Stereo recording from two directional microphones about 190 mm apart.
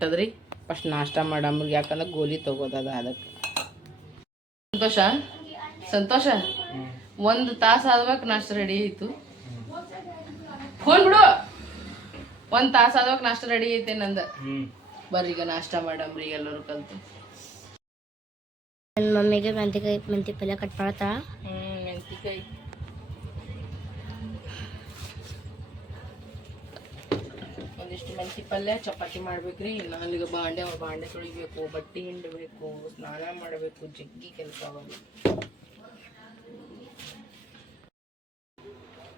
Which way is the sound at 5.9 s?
5° right (ahead or behind).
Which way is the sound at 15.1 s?
20° right (ahead or behind).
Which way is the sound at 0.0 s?
5° right (ahead or behind).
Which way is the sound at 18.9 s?
10° left (ahead or behind).